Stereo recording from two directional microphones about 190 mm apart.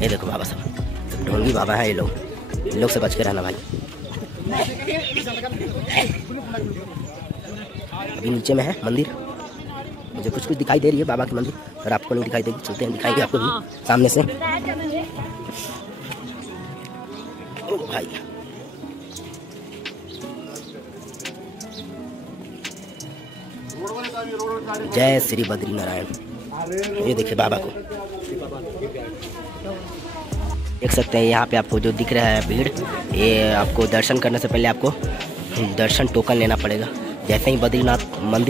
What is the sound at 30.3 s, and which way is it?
Speech, centre (ahead or behind).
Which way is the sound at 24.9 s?
15° left (ahead or behind).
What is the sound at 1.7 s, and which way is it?
Speech, 15° left (ahead or behind).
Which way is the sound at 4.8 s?
65° left (ahead or behind).